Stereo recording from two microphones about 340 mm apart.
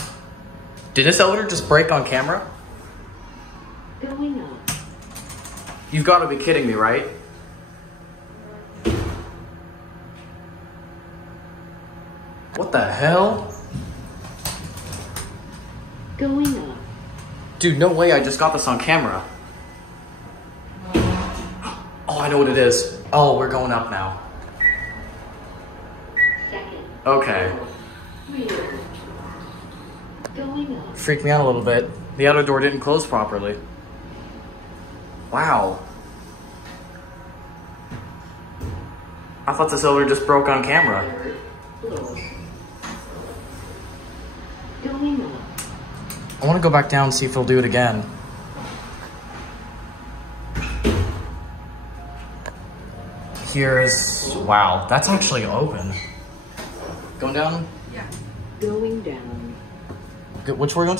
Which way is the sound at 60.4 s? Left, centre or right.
Centre.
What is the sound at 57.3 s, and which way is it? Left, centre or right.
Speech, centre.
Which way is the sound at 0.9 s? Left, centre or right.
Centre.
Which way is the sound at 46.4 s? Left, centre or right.
Centre.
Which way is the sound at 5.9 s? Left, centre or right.
Centre.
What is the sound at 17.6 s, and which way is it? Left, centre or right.
Speech, centre.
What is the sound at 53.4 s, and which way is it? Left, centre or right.
Speech, centre.